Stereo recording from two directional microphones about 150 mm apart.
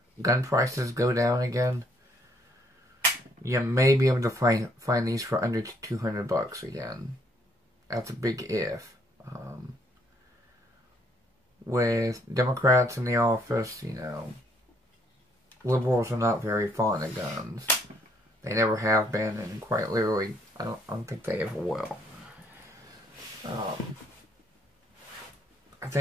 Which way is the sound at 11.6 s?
20° right (ahead or behind).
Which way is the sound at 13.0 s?
20° right (ahead or behind).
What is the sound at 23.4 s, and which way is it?
Speech, 30° right (ahead or behind).